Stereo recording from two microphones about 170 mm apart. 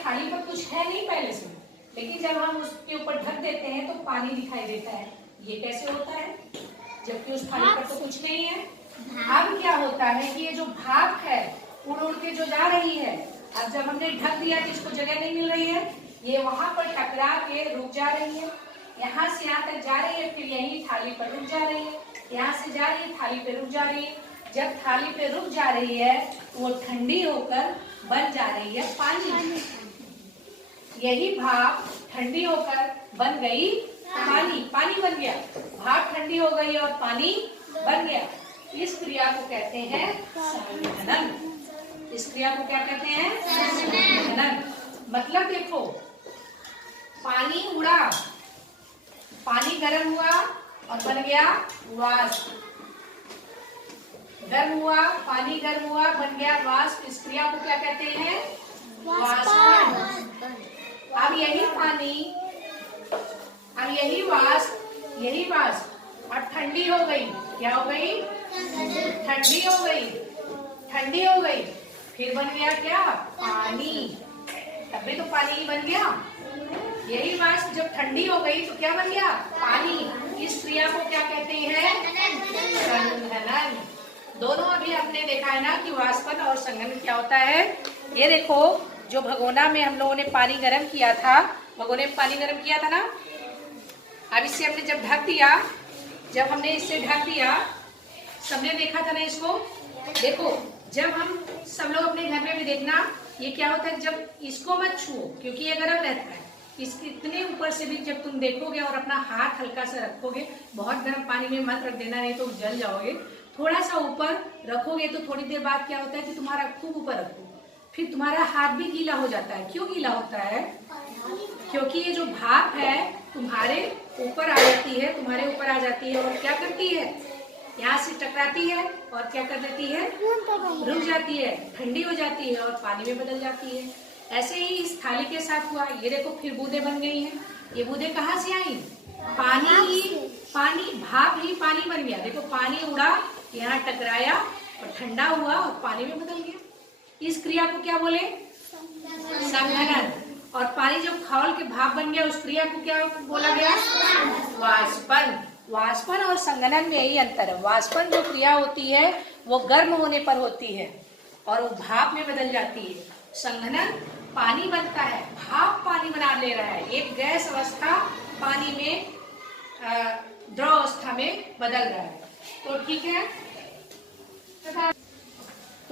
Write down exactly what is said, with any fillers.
थाली पर कुछ है नहीं पहले से, लेकिन जब हम उसके ऊपर ढक देते हैं तो पानी दिखाई देता है। ये कैसे होता है, जबकि उस थाली पर तो कुछ नहीं है। अब क्या होता है कि ये जो भाप है उड़ उड़ के जो जा रही है, अब जब हमने ढक दिया तो इसको जगह नहीं मिल रही है, ये वहां पर टकरा के रुक जा रही है। यहाँ से यहाँ तक जा रही है, फिर यही थाली पर रुक जा रही है, यहाँ से जा रही है, थाली पे रुक जा रही है। जब थाली पे रुक जा रही है वो ठंडी होकर बन जा रही है पानी। यही भाप ठंडी होकर बन गई पानी, पानी बन गया। भाप ठंडी हो गई और पानी बन गया। इस क्रिया को कहते हैं संघनन। इस क्रिया को क्या कहते हैं, संघनन। मतलब देखो, पानी उड़ा, पानी गर्म हुआ और बन गया वाष्प। गर्म हुआ, पानी गर्म हुआ, बन गया वाष्प। इस क्रिया को क्या कहते हैं, वाष्पन। अब यही पानी, अब यही वाष्प, यही वाष्प अब ठंडी हो गई। क्या हो गई, ठंडी हो गई, ठंडी हो गई, फिर बन गया क्या, पानी। तभी तो पानी ही बन गया। यही वाष्प जब ठंडी हो गई तो क्या बन गया, पानी। इस क्रिया को क्या कहते हैं, संघनन। दोनों अभी आपने देखा है ना कि वाष्पन और संघनन क्या होता है। ये देखो, जो भगोना में हम लोगों ने पानी गर्म किया था, भगोने में पानी गर्म किया था ना, अब इससे हमने जब ढक दिया, जब हमने इससे ढक दिया, सबने देखा था ना इसको। देखो, जब हम सब लोग अपने घर में भी देखना, ये क्या होता है, जब इसको मत छुओ क्योंकि ये गर्म रहता है। इसके इतने ऊपर से भी जब तुम देखोगे और अपना हाथ हल्का सा रखोगे, बहुत गर्म पानी में मत रख देना, नहीं तो जल जाओगे। थोड़ा सा ऊपर रखोगे तो थोड़ी देर बाद क्या होता है कि तुम्हारा खूब ऊपर रखो, फिर तुम्हारा हाथ भी गीला हो जाता है। क्यों गीला होता है, क्योंकि ये जो भाप है तुम्हारे ऊपर आ जाती है, तुम्हारे ऊपर आ जाती है और क्या करती है, यहाँ से टकराती है और क्या कर देती है, रुक जाती है, ठंडी हो जाती है और पानी में बदल जाती है। ऐसे ही इस थाली के साथ हुआ। ये देखो, फिर बूंदे बन गई हैं। ये बूंदे कहाँ से आई, पानी ही, पानी, भाप ही पानी बन गया। देखो, पानी उड़ा, यहाँ टकराया और ठंडा हुआ और पानी में बदल गया। इस क्रिया को क्या बोले, संघनन। और पानी जब खौल के भाप बन गया, उस क्रिया को क्या बोला गया, वाष्पन। वाष्पन और संघनन में यही अंतर है। वाष्पन जो क्रिया होती है वो गर्म होने पर होती है और वो भाप में बदल जाती है। संघनन पानी बनता है, भाप पानी बना ले रहा है, एक गैस अवस्था पानी में द्रव अवस्था में बदल रहा है। तो ठीक है।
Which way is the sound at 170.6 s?
Centre (ahead or behind).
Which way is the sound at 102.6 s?
Centre (ahead or behind).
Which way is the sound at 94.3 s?
Centre (ahead or behind).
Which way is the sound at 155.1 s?
10° left (ahead or behind).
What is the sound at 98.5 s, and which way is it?
A woman's voice, centre (ahead or behind).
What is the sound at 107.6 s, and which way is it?
A woman's voice, centre (ahead or behind).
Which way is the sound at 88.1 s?
10° left (ahead or behind).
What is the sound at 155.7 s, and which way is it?
A woman's voice, 5° left (ahead or behind).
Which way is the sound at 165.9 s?
Centre (ahead or behind).